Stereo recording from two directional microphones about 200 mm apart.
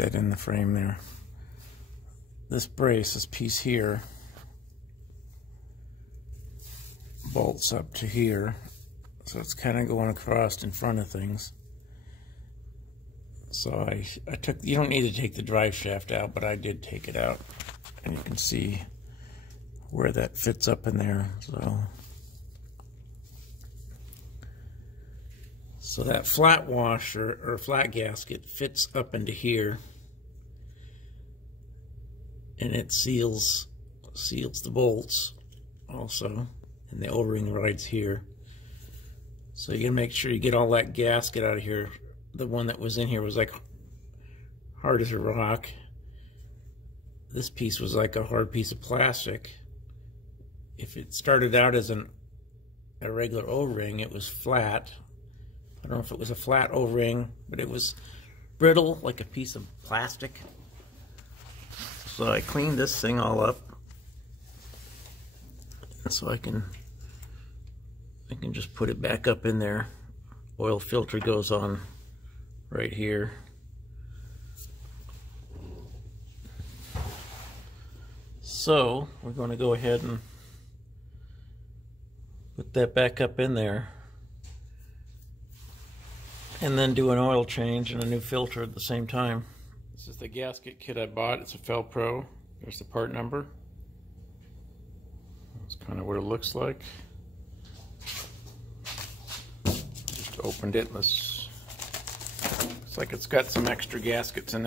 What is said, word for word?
that in the frame there. This brace, this piece here, bolts up to here, so it's kind of going across in front of things. So I, I took, you don't need to take the drive shaft out, but I did take it out, and you can see where that fits up in there. So, so that flat washer or flat gasket fits up into here, and it seals seals the bolts also, and the O-ring rides here. So you gotta make sure you get all that gasket out of here. The one that was in here was like hard as a rock. This piece was like a hard piece of plastic. If it started out as an, a regular O-ring, it was flat. I don't know if it was a flat O-ring, but it was brittle, like a piece of plastic. So I cleaned this thing all up, so I can I can just put it back up in there. Oil filter goes on right here. So we're going to go ahead and put that back up in there, and then do an oil change and a new filter at the same time. This is the gasket kit I bought. It's a Fel-Pro. There's the part number. That's kind of what it looks like. Just opened it. Let's, looks like it's got some extra gaskets in there.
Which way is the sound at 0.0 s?
50° left (ahead or behind).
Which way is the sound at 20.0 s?
55° left (ahead or behind).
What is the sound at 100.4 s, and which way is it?
Speech, 5° left (ahead or behind).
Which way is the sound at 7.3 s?
50° left (ahead or behind).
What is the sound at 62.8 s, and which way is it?
Speech, 10° left (ahead or behind).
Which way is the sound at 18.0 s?
55° left (ahead or behind).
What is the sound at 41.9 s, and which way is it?
Speech, 35° left (ahead or behind).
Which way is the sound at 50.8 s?
40° left (ahead or behind).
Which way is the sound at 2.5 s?
45° left (ahead or behind).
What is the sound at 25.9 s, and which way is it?
Speech, 40° left (ahead or behind).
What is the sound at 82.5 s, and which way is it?
Speech, centre (ahead or behind).